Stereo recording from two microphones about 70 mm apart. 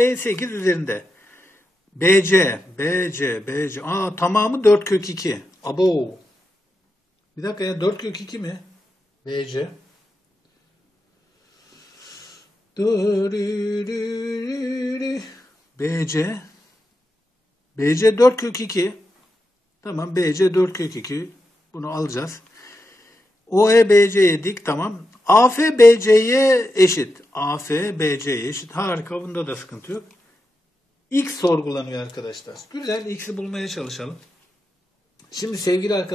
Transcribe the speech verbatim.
B sekiz üzerinde. B C, B C, B C. Aa, tamamı dört kök iki. Abo. Bir dakika ya, dört kök iki mi? B C. B C. B C dört kök iki. Tamam, B C dört kök iki. Bunu alacağız. O E B C'ye dik, tamam. A F B C'ye eşit. A F B C'ye eşit. Harika, bunda da sıkıntı yok. X sorgulanıyor arkadaşlar. Güzel, X'i bulmaya çalışalım. Şimdi sevgili arkadaşlar,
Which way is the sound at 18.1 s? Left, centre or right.
Left.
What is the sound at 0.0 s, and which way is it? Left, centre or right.
A man's voice, left.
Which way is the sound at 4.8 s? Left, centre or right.
Left.